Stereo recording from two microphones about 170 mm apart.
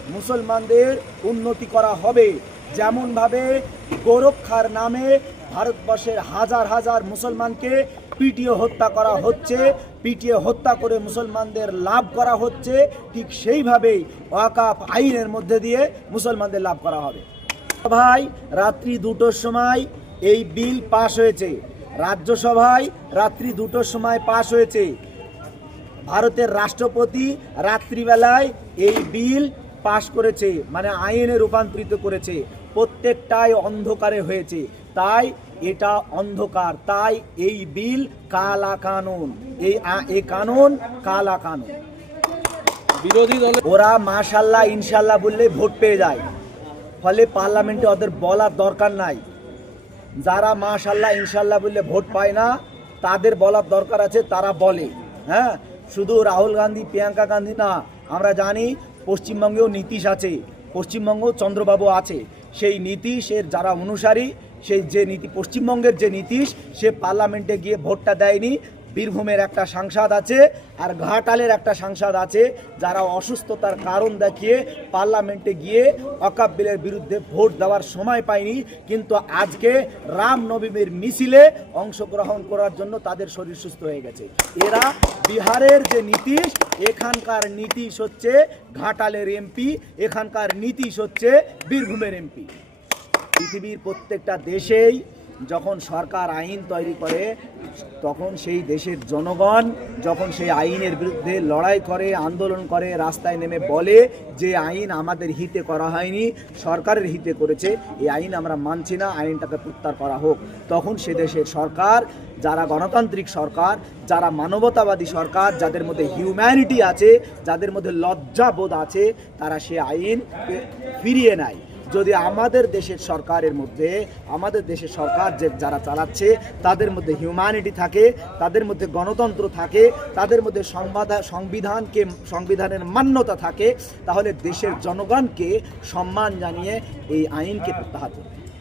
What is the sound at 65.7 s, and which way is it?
A man's voice, 10° right (ahead or behind).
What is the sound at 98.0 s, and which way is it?
A man's voice, 10° right (ahead or behind).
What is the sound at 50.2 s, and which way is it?
A man's voice, 10° right (ahead or behind).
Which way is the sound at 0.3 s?
10° right (ahead or behind).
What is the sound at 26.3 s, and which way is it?
A man's voice, 10° right (ahead or behind).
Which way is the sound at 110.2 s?
10° left (ahead or behind).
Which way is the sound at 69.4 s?
5° right (ahead or behind).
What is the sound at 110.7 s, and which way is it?
A man's voice, 5° right (ahead or behind).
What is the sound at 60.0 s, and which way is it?
A man's voice, 30° right (ahead or behind).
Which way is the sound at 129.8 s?
5° right (ahead or behind).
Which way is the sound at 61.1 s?
10° right (ahead or behind).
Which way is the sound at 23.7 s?
10° right (ahead or behind).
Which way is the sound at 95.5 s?
5° right (ahead or behind).